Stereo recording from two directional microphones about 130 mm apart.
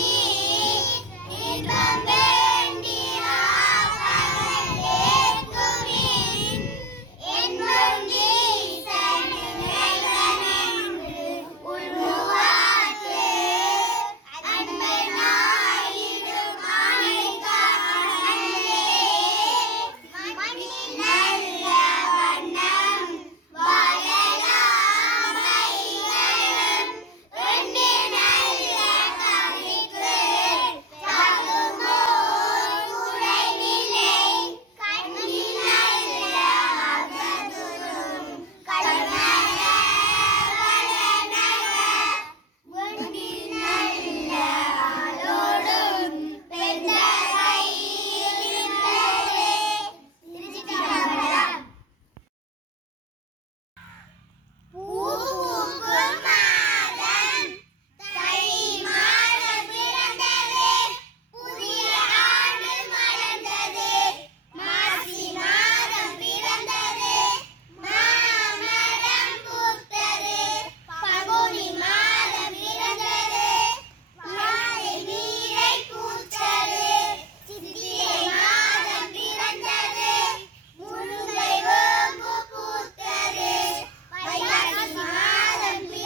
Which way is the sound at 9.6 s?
30° left (ahead or behind).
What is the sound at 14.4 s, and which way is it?
Music, 20° left (ahead or behind).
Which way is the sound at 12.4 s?
25° left (ahead or behind).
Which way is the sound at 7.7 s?
20° left (ahead or behind).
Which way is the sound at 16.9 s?
20° left (ahead or behind).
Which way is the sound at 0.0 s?
20° left (ahead or behind).